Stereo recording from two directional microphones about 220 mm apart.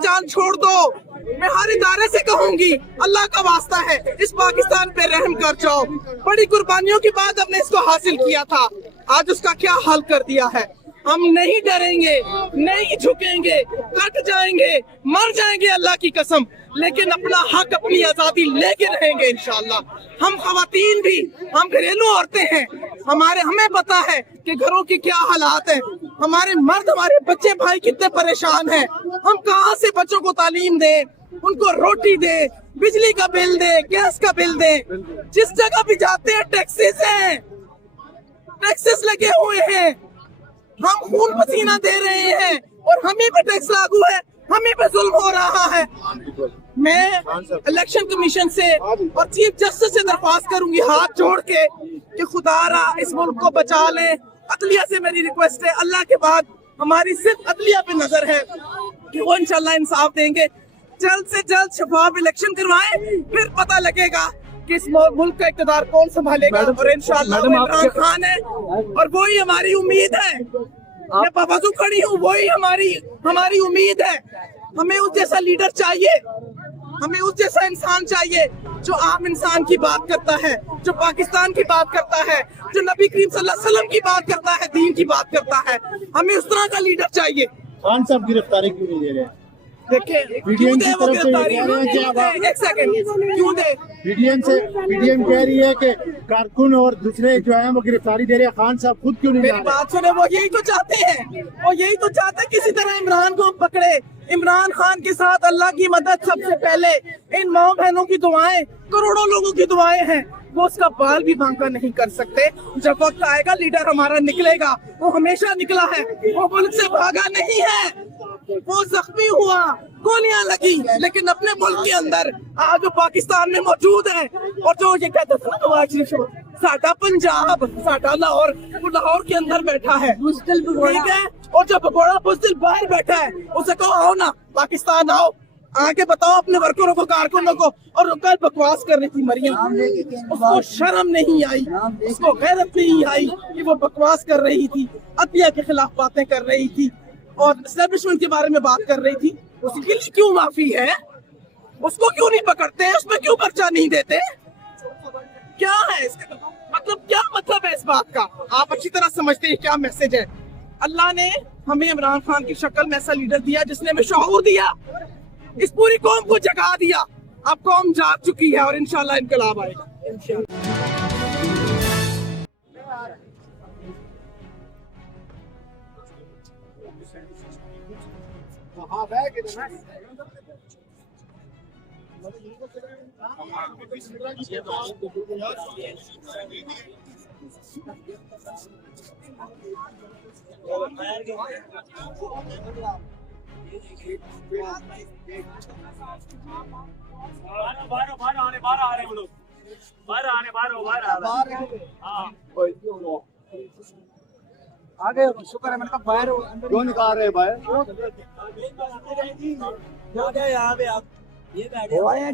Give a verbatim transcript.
जान छोड़ दो, मैं हर इदारे से कहूंगी अल्लाह का वास्ता है इस पाकिस्तान पे रहम कर जाओ। बड़ी कुर्बानियों के बाद हमने इसको हासिल किया था, आज उसका क्या हाल कर दिया है। हम नहीं डरेंगे, नहीं झुकेंगे, कट जाएंगे, मर जाएंगे अल्लाह की कसम, लेकिन अपना हक, अपनी आजादी लेके रहेंगे इंशाअल्लाह। हम खवातीन भी, हम घरेलू औरतें हैं, हमारे हमें पता है कि घरों के क्या हालात हैं। हमारे मर्द, हमारे बच्चे भाई कितने परेशान हैं। हम कहाँ से बच्चों को तालीम दें, उनको रोटी दे, बिजली का बिल दे, गैस का बिल दे। जिस जगह भी जाते हैं टैक्सेस हैं, टैक्सेस लगे हुए हैं। हम खून पसीना दे रहे हैं और हम ही पे टैक्स लागू है, हम ही पे जुल्म हो रहा है। मैं इलेक्शन कमीशन से और चीफ जस्टिस से दरख्वास्त करूंगी हाथ जोड़ के कि खुदारा इस मुल्क को बचा लें। अदलिया से मेरी रिक्वेस्ट है, अल्लाह के बाद हमारी सिर्फ अदलिया पे नजर है कि वो इंशाल्लाह इंसाफ देंगे। जल्द से जल्द शफाफ इलेक्शन करवाएं, फिर पता लगेगा कि इस मुल्क का इक़्तिदार कौन संभालेगा। और इंशाल्लाह इमरान खान है और वही हमारी उम्मीद है। मैं बाबाजू खड़ी हूँ, वही हमारी हमारी उम्मीद है। हमें उस जैसा लीडर चाहिए, हमें उस जैसा इंसान चाहिए जो आम इंसान की बात करता है, जो पाकिस्तान की बात करता है, जो नबी करीम सल्लल्लाहु अलैहि वसल्लम की बात करता है, दीन की बात करता है। हमें उस तरह का लीडर चाहिए। खान साहब गिरफ्तारी क्यों नहीं दे रहे? देखिए क्यों दे वो गिरफ्तारी? एक सेकंड, क्यों दे? पीडीएम से पीडीएम कह रही है कि कारकुन और दूसरे जो है वो गिरफ्तारी दे रहे हैं, खान साहब खुद क्यों नहीं? मेरी बात सुने, वो यही तो चाहते हैं, वो यही तो चाहते हैं किसी तरह इमरान को पकड़े। इमरान खान के साथ अल्लाह की मदद सबसे पहले, इन माँ बहनों की दुआएं, करोड़ों लोगों की दुआएं हैं। वो उसका बाल भी बांका नहीं कर सकते। जब वक्त आएगा लीडर हमारा निकलेगा, वो हमेशा निकला है, वो मुल्क से भागा नहीं है। वो जख्मी हुआ, गोलियां लगी, लेकिन अपने मुल्क के अंदर आज जो पाकिस्तान में मौजूद है। और जो ये कहता था साडा पंजाब, साडा लाहौर, वो लाहौर के अंदर बैठा है, ठीक है। और जो भगोड़ा बुज़दिल बाहर बैठा है, उसे कहो आओ ना पाकिस्तान आओ, आके बताओ अपने वर्करों को, कारकुनों को। और कल बकवास कर रही थी मरियम, उसको शर्म नहीं आई, उसको गैरत नहीं आई कि वो बकवास कर रही थी, अदलिया के खिलाफ बातें कर रही थी और एस्टेब्लिशमेंट के बारे में बात कर रही थी। उसके लिए क्यों माफी है? उसको क्यों नहीं पकड़ते हैं? उसमें क्यों पर्चा नहीं देते? क्या है इसका मतलब? क्या मतलब है इस बात का? आप अच्छी तरह समझते हैं क्या मैसेज है। अल्लाह ने हमें इमरान खान की शक्ल में ऐसा लीडर दिया जिसने हमें शऊर दिया, इस पूरी कौम को जगा दिया। अब कौम जाग चुकी है और इंशाल्लाह इनकलाब आएगा। बारह बारह आने बारह आ रहे हैं लोग, बारह आने बारह बारह आ रहे हैं। हाँ आगे शुक्र है, मैंने कहा बाहर क्यों निकाल रहे हैं बाहर? यहाँ पे आप ये बैठे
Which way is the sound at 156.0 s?
55° right (ahead or behind).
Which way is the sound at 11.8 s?
45° right (ahead or behind).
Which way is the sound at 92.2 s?
20° right (ahead or behind).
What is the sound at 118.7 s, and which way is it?
Speech, 20° right (ahead or behind).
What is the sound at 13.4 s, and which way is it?
Speech, 45° right (ahead or behind).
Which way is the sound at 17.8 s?
40° right (ahead or behind).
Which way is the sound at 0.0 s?
15° right (ahead or behind).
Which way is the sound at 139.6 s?
40° right (ahead or behind).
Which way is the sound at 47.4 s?
20° right (ahead or behind).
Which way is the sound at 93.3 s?
30° right (ahead or behind).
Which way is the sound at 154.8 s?
55° right (ahead or behind).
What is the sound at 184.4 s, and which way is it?
Speech, 25° right (ahead or behind).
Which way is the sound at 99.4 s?
25° right (ahead or behind).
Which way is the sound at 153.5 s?
15° right (ahead or behind).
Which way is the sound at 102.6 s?
25° right (ahead or behind).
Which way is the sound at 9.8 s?
15° right (ahead or behind).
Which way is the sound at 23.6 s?
15° right (ahead or behind).